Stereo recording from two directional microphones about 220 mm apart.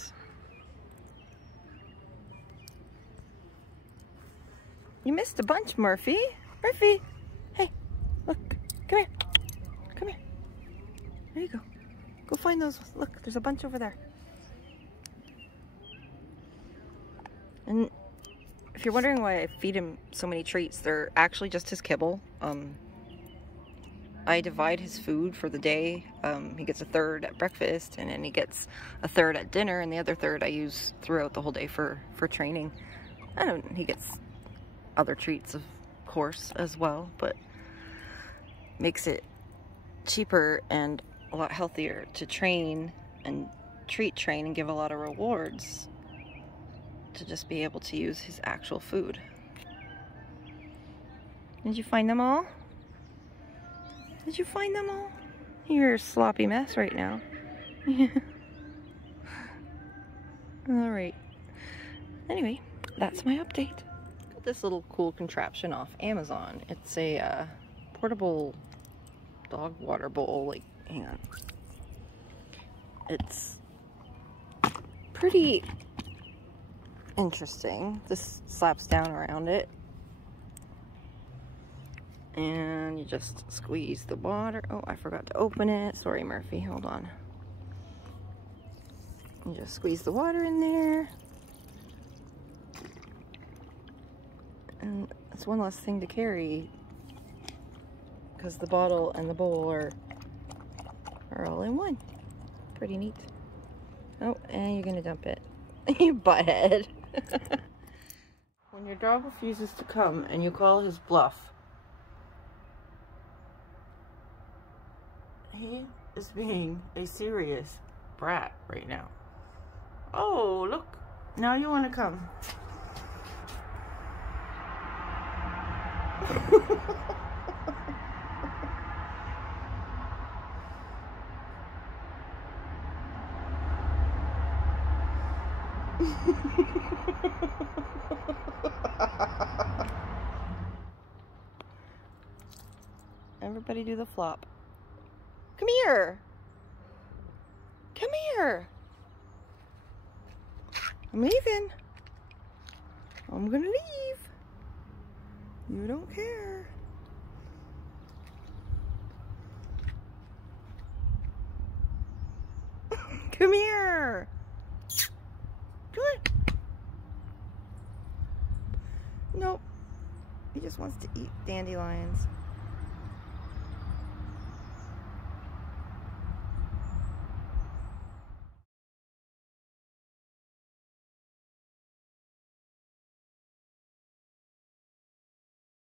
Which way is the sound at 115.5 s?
15° left (ahead or behind).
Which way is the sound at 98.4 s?
10° right (ahead or behind).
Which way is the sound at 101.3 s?
10° right (ahead or behind).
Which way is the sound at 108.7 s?
15° left (ahead or behind).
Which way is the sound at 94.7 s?
10° right (ahead or behind).